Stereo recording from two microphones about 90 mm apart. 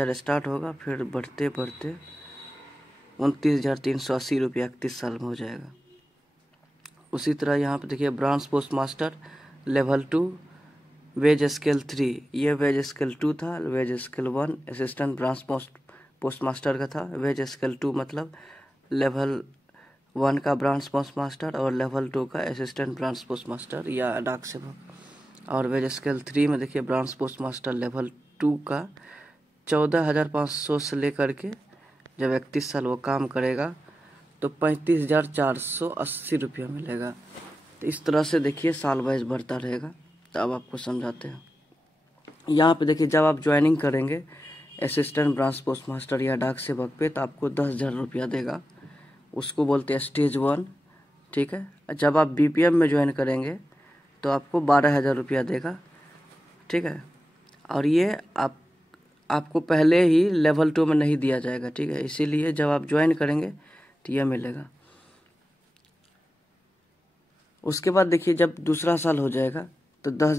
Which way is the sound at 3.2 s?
Centre (ahead or behind).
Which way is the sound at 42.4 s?
55° left (ahead or behind).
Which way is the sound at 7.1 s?
5° right (ahead or behind).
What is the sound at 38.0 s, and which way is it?
Speech, 5° left (ahead or behind).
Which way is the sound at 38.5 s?
20° left (ahead or behind).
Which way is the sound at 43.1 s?
25° left (ahead or behind).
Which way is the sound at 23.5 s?
20° right (ahead or behind).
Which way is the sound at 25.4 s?
15° right (ahead or behind).